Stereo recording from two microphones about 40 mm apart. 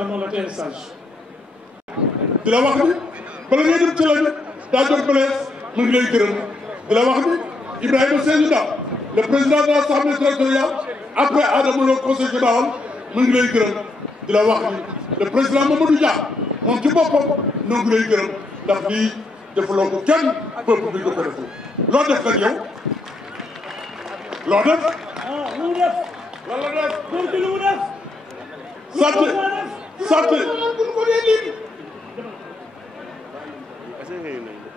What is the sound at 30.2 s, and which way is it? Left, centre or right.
A man's voice, centre.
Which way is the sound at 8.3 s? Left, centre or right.
Centre.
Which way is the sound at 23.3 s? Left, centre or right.
Centre.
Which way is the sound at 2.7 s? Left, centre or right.
Centre.